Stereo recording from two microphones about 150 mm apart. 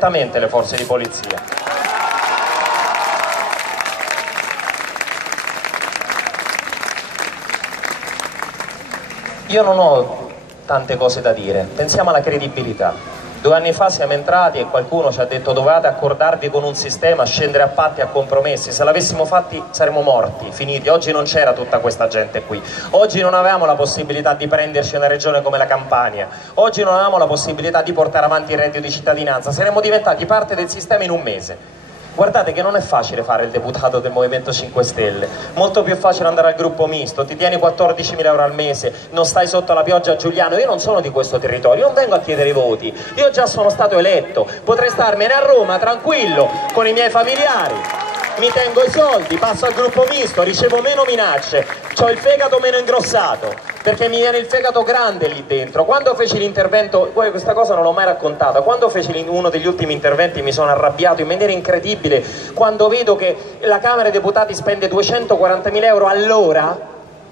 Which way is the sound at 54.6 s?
35° left (ahead or behind).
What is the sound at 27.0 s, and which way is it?
A man's voice, 30° left (ahead or behind).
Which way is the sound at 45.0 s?
15° left (ahead or behind).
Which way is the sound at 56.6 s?
35° left (ahead or behind).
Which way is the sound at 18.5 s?
10° left (ahead or behind).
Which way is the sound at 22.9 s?
25° left (ahead or behind).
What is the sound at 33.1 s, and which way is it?
A man's voice, 25° left (ahead or behind).